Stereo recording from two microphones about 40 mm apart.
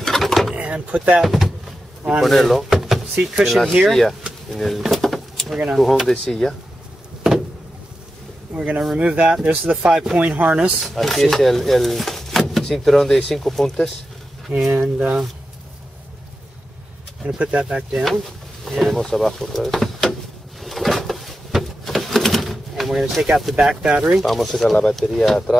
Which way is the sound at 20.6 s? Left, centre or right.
Centre.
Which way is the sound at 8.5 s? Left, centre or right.
Right.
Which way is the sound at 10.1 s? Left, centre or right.
Right.